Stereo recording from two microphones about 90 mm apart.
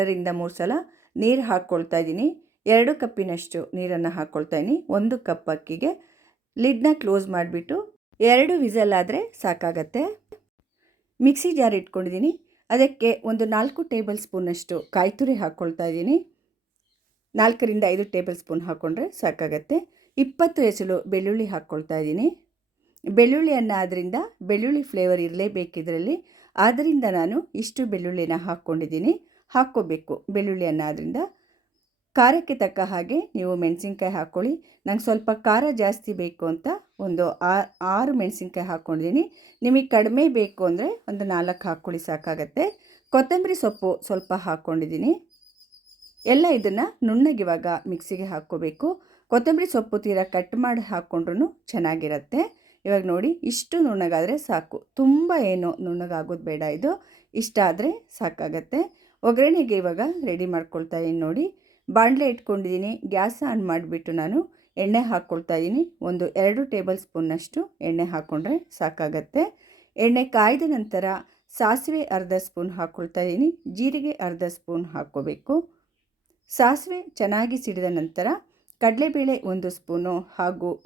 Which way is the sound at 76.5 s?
45° right (ahead or behind).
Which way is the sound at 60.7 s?
40° right (ahead or behind).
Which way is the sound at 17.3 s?
50° right (ahead or behind).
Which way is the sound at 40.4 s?
45° right (ahead or behind).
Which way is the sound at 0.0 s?
30° right (ahead or behind).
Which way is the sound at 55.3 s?
40° right (ahead or behind).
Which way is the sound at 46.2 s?
40° right (ahead or behind).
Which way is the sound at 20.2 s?
40° right (ahead or behind).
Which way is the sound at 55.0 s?
20° right (ahead or behind).